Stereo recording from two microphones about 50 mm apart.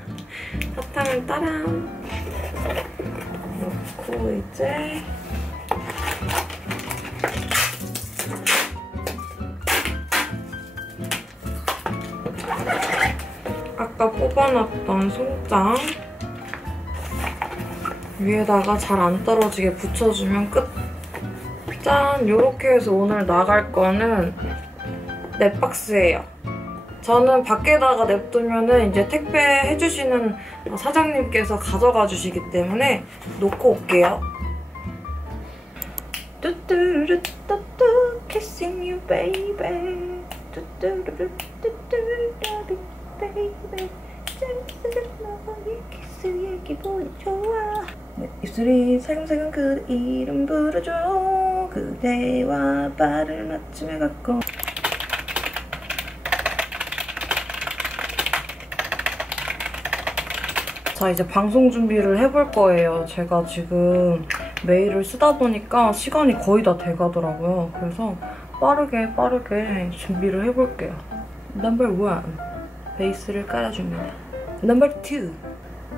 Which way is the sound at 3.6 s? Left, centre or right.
Centre.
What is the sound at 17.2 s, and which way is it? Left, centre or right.
Dog, centre.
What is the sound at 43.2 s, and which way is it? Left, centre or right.
Finger snapping, centre.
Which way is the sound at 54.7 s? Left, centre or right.
Centre.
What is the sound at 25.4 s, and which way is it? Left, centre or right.
Speech, centre.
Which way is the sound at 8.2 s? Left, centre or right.
Centre.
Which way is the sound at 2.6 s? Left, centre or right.
Centre.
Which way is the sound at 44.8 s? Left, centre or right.
Centre.